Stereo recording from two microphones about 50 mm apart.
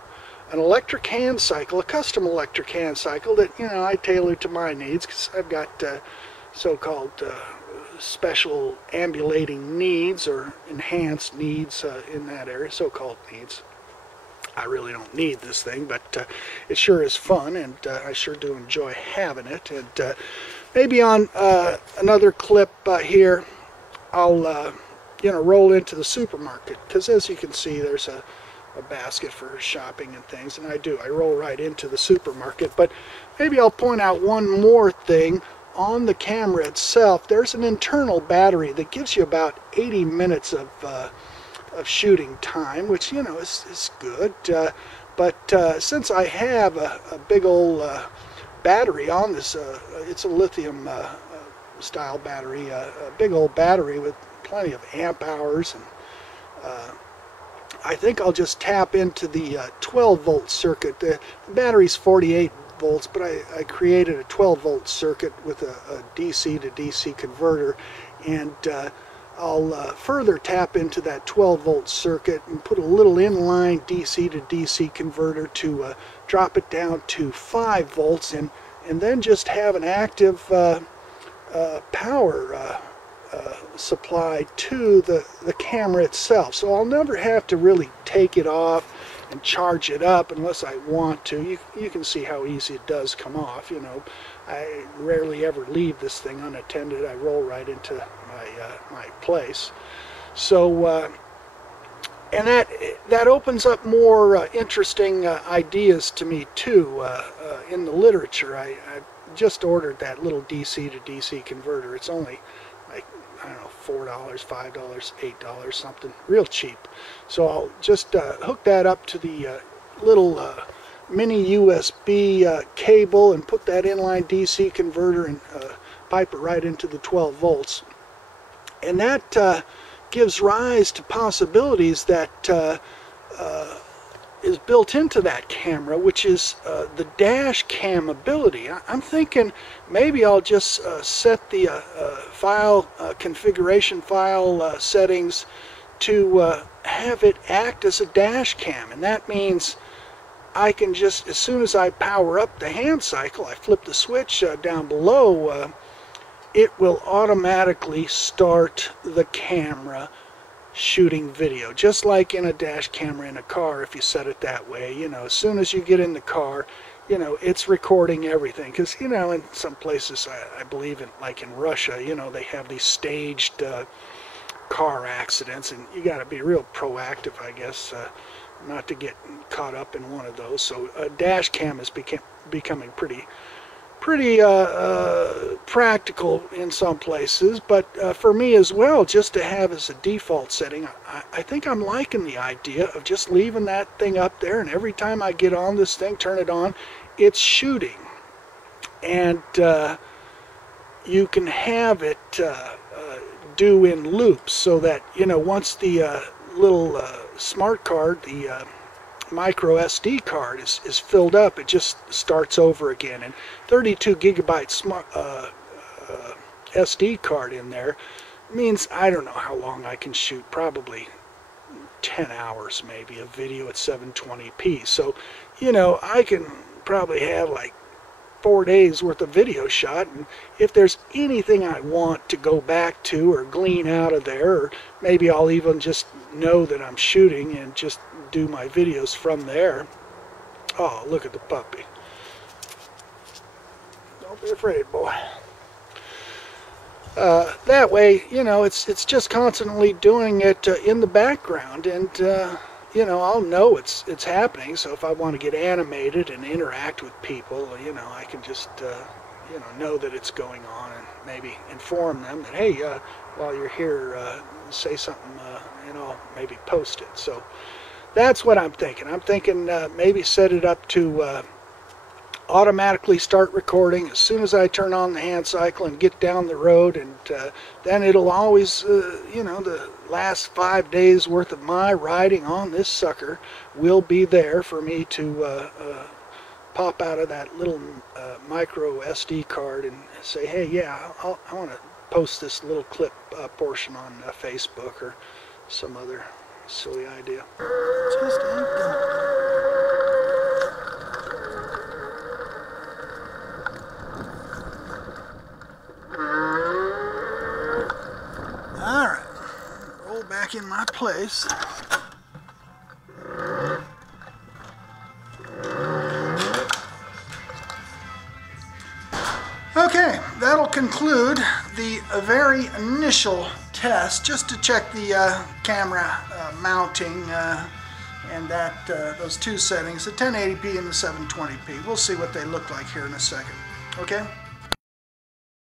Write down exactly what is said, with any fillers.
an electric hand cycle, a custom electric hand cycle that, you know, I tailored to my needs because I've got uh, so-called uh, special ambulating needs or enhanced needs uh, in that area, so-called needs. I really don't need this thing, but uh, it sure is fun, and uh, I sure do enjoy having it. And uh, maybe on uh, another clip uh, here, I'll uh, you know, roll into the supermarket, because as you can see, there's a, a basket for shopping and things, and I do. I roll right into the supermarket. But maybe I'll point out one more thing. On the camera itself, there's an internal battery that gives you about eighty minutes of uh, of shooting time, which, you know, is, is good. Uh, but uh, since I have a, a big old uh, battery on this, uh, it's a lithium uh, uh, style battery, uh, a big old battery with plenty of amp hours, and uh, I think I'll just tap into the uh, twelve volt circuit. The, the battery's forty-eight volts, but I, I created a twelve volt circuit with a, a D C to D C converter, and uh, I'll uh, further tap into that twelve volt circuit and put a little inline D C to D C converter to uh, drop it down to five volts, and and then just have an active uh, uh, power uh, uh, supply to the, the camera itself. So I'll never have to really take it off and charge it up unless I want to. You, you can see how easy it does come off. You know, I rarely ever leave this thing unattended. I roll right into my uh, my place. So uh, and that that opens up more uh, interesting uh, ideas to me too uh, uh, in the literature. I, I just ordered that little D C to D C converter. It's only like, I don't know, four dollars, five dollars, eight dollars, something real cheap. So I'll just uh, hook that up to the uh, little uh, mini U S B uh, cable and put that inline D C converter and uh, pipe it right into the twelve volts. And that uh, gives rise to possibilities that uh, uh, is built into that camera, which is uh, the dash cam ability. I I'm thinking maybe I'll just uh, set the uh, uh, file uh, configuration file uh, settings to uh, have it act as a dash cam, and that means I can just, as soon as I power up the hand cycle, I flip the switch uh, down below, uh, it will automatically start the camera shooting video, just like in a dash camera in a car. If you set it that way, you know, as soon as you get in the car, you know, it's recording everything. Because, you know, in some places, I, I believe in, like in Russia, you know, they have these staged uh, car accidents, and you got to be real proactive, I guess, uh, not to get caught up in one of those. So a dash cam is became, becoming pretty pretty uh, uh, practical in some places, but uh, for me as well, just to have as a default setting, I, I think I'm liking the idea of just leaving that thing up there, and every time I get on this thing, turn it on, it's shooting. And uh, you can have it uh, uh, do in loops, so that, you know, once the uh, little uh, smart card, the uh, micro S D card is, is filled up, it just starts over again. And thirty-two gigabyte smart, uh, uh, S D card in there means I don't know how long I can shoot, probably ten hours maybe of video at seven twenty p. So, you know, I can probably have like four days worth of video shot, and if there's anything I want to go back to or glean out of there, or maybe I'll even just know that I'm shooting and just do my videos from there. Oh, look at the puppy. Don't be afraid, boy. Uh, that way, you know, it's it's just constantly doing it uh, in the background, and uh, you know, I'll know it's it's happening. So if I want to get animated and interact with people, you know, I can just uh, you know know that it's going on, and maybe inform them that, hey, uh, while you're here, uh, say something, uh, you know, maybe post it. So that's what I'm thinking. I'm thinking uh, maybe set it up to uh, automatically start recording as soon as I turn on the hand cycle and get down the road, and uh, then it'll always, uh, you know, the last five days worth of my riding on this sucker will be there for me to uh, uh, pop out of that little uh, micro S D card and say, hey, yeah, I'll, I want to post this little clip uh, portion on uh, Facebook or some other silly idea. Just ain't going. Alright, roll back in my place. Okay, that'll conclude the very initial test, just to check the uh, camera uh, mounting uh, and that uh, those two settings, the ten eighty p and the seven twenty p. We'll see what they look like here in a second. Okay?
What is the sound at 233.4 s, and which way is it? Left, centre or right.
Speech, centre.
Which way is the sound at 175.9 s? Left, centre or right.
Centre.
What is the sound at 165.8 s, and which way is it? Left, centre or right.
Speech, centre.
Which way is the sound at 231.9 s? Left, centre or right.
Centre.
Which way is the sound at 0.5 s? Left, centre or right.
Centre.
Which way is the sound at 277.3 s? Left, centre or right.
Centre.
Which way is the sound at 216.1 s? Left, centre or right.
Centre.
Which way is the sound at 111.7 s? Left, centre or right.
Left.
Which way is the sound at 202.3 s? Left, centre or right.
Centre.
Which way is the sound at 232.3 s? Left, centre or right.
Centre.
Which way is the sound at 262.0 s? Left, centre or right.
Left.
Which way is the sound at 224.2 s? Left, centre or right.
Centre.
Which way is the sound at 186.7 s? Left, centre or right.
Centre.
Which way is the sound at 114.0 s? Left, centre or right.
Centre.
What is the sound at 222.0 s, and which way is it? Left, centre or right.
Speech, centre.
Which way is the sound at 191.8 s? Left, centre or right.
Centre.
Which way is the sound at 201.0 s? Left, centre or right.
Centre.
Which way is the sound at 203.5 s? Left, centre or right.
Centre.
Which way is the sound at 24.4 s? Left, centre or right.
Centre.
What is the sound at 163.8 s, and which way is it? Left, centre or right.
Speech, centre.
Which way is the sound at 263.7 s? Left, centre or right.
Centre.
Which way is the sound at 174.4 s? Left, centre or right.
Left.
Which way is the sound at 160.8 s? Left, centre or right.
Centre.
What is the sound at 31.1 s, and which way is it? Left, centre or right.
Speech, left.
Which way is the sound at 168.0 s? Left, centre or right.
Centre.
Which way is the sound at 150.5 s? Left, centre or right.
Centre.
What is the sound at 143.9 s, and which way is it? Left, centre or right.
Speech, centre.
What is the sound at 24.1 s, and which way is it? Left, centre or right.
Speech, centre.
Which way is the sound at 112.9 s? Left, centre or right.
Centre.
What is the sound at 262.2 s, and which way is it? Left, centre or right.
Speech, centre.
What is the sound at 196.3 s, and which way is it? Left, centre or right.
Speech, centre.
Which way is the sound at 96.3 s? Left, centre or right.
Centre.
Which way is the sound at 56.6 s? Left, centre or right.
Centre.